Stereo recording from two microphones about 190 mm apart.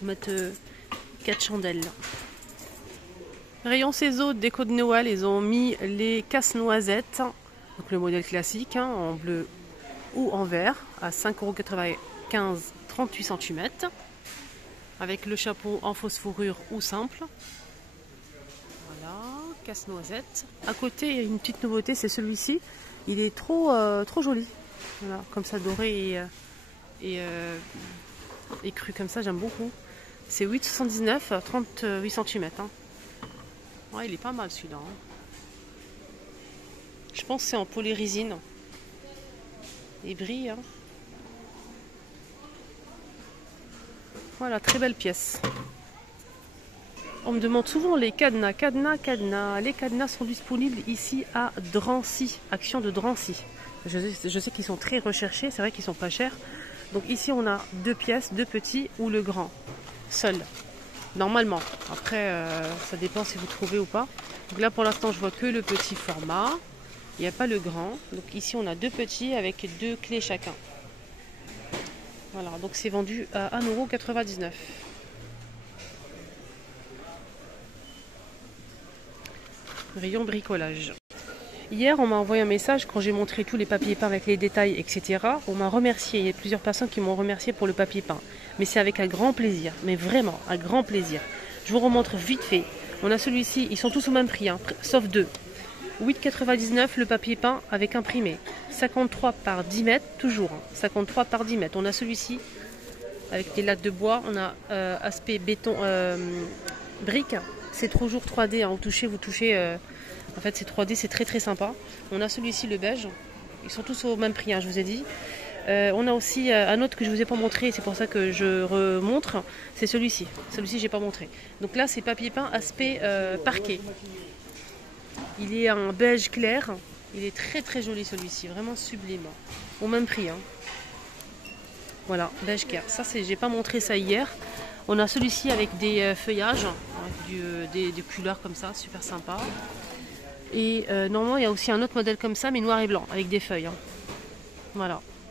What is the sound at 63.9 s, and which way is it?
Speech, 5° right (ahead or behind).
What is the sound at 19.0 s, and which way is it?
Music, 20° right (ahead or behind).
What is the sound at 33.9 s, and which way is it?
Speech, 5° right (ahead or behind).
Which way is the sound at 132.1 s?
10° left (ahead or behind).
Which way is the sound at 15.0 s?
Centre (ahead or behind).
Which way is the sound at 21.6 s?
15° left (ahead or behind).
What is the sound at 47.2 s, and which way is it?
Speech, 5° right (ahead or behind).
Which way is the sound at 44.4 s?
5° left (ahead or behind).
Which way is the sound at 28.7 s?
5° left (ahead or behind).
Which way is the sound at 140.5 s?
20° left (ahead or behind).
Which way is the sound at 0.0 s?
Centre (ahead or behind).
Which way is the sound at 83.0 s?
Centre (ahead or behind).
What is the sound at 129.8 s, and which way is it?
Speech, 5° left (ahead or behind).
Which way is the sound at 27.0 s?
5° right (ahead or behind).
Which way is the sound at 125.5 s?
10° left (ahead or behind).